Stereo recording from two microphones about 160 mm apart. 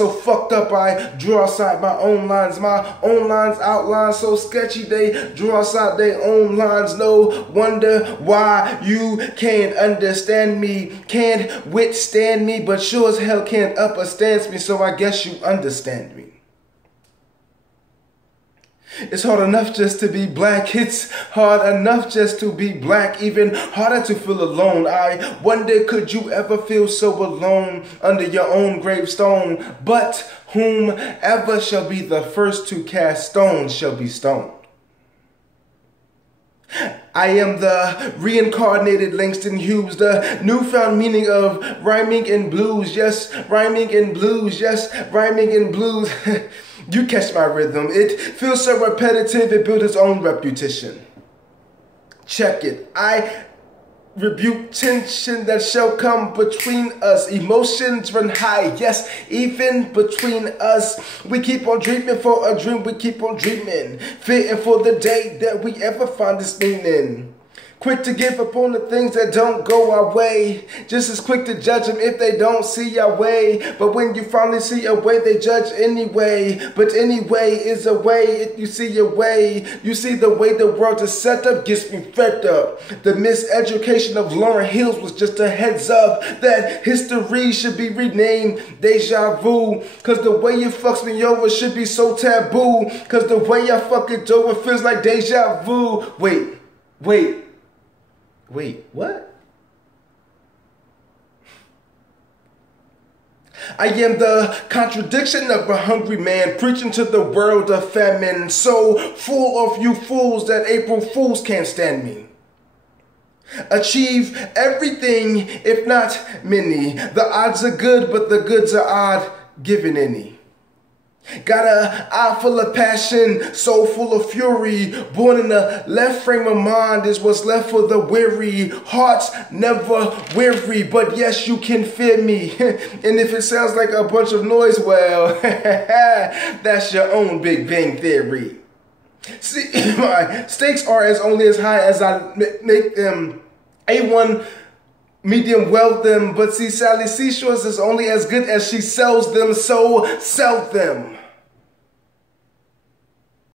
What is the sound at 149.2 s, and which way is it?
Speech, 5° left (ahead or behind).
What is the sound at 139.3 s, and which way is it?
Speech, 5° left (ahead or behind).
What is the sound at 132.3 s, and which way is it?
Speech, 5° left (ahead or behind).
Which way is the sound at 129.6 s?
5° left (ahead or behind).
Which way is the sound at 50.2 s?
25° right (ahead or behind).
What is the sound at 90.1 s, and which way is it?
A man's voice, 5° left (ahead or behind).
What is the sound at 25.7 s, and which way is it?
A man's voice, 5° left (ahead or behind).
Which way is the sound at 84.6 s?
5° left (ahead or behind).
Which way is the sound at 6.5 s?
Centre (ahead or behind).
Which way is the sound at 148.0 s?
25° right (ahead or behind).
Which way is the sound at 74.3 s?
25° right (ahead or behind).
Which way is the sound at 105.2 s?
25° right (ahead or behind).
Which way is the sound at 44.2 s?
25° right (ahead or behind).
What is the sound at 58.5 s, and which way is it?
Speech, 5° left (ahead or behind).